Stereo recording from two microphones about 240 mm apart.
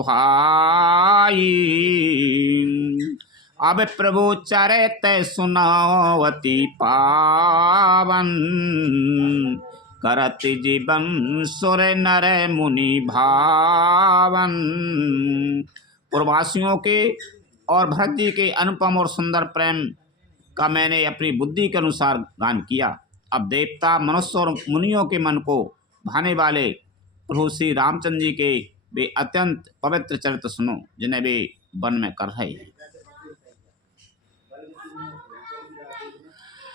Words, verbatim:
भाई अब प्रभु चरित सुनावती पावन करत जीवन सुर नर मुनि भावन। पूर्ववासियों के और भरत जी के अनुपम और सुंदर प्रेम का मैंने अपनी बुद्धि के अनुसार गान किया। अब देवता मनुष्य और मुनियों के मन को भाने वाले प्रभु श्री रामचंद्र जी के वे अत्यंत पवित्र चरित्र सुनो जिन्हें वे वन में कर रहे हैं।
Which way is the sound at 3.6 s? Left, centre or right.
Centre.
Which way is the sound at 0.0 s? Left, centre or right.
Centre.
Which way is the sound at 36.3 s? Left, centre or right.
Centre.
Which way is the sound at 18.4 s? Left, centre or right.
Centre.